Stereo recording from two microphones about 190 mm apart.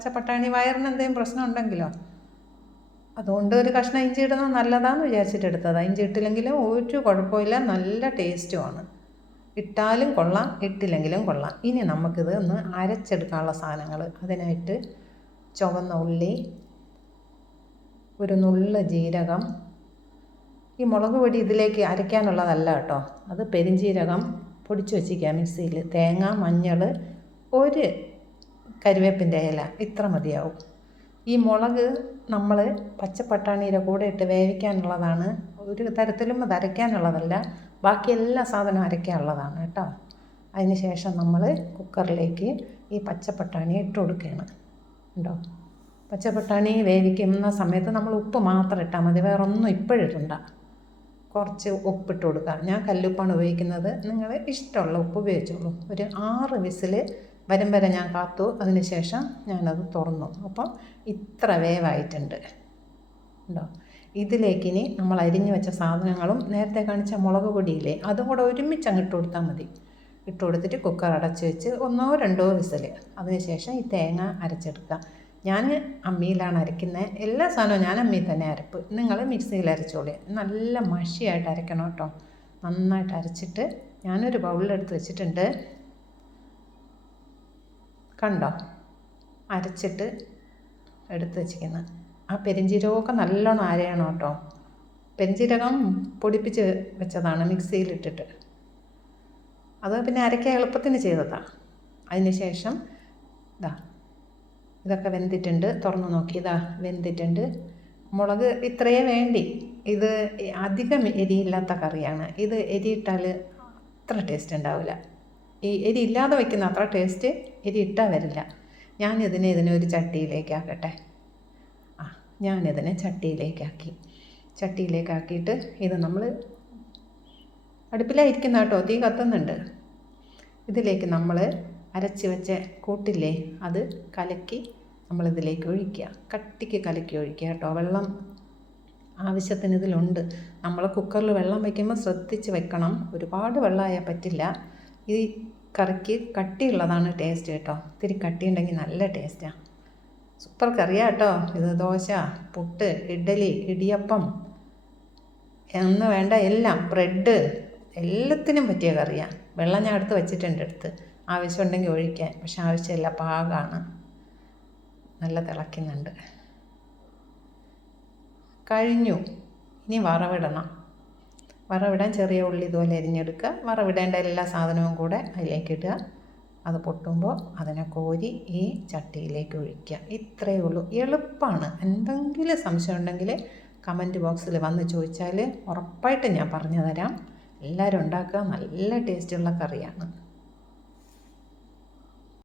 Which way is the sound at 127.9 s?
5° right (ahead or behind).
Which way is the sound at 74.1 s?
Centre (ahead or behind).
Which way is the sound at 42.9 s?
Centre (ahead or behind).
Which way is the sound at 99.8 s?
Centre (ahead or behind).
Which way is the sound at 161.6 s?
Centre (ahead or behind).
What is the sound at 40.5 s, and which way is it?
A woman's voice, centre (ahead or behind).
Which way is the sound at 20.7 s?
5° right (ahead or behind).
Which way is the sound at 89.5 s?
Centre (ahead or behind).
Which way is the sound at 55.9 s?
Centre (ahead or behind).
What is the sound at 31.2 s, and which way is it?
A woman's voice, centre (ahead or behind).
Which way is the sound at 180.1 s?
5° right (ahead or behind).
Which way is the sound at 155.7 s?
5° right (ahead or behind).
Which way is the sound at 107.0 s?
5° right (ahead or behind).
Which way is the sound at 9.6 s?
Centre (ahead or behind).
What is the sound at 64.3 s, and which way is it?
A woman's voice, centre (ahead or behind).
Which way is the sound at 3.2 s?
Centre (ahead or behind).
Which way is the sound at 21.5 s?
Centre (ahead or behind).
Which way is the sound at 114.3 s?
25° right (ahead or behind).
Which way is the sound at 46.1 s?
Centre (ahead or behind).